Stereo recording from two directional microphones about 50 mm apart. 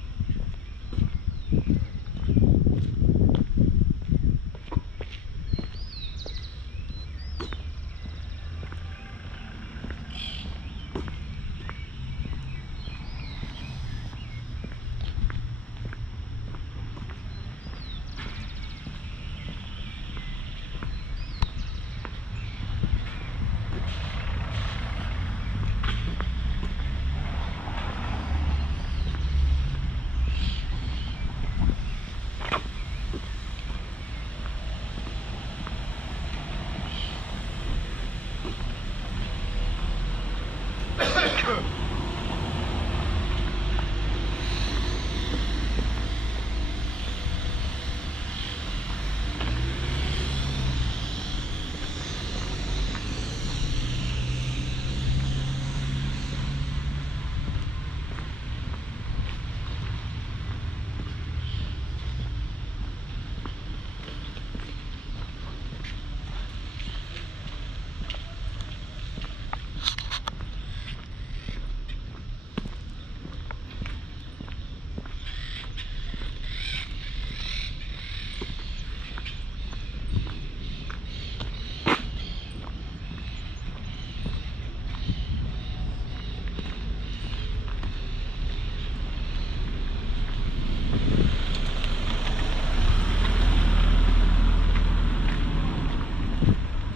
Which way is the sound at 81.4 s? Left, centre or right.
Left.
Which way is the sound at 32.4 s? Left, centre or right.
Left.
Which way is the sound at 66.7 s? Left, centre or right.
Left.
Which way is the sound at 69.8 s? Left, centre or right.
Left.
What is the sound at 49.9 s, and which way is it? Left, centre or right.
Vehicle, left.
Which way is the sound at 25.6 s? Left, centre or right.
Left.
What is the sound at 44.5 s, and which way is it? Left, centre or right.
Vehicle, left.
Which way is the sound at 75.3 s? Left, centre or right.
Left.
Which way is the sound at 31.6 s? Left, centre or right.
Left.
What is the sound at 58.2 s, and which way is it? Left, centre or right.
Wind, left.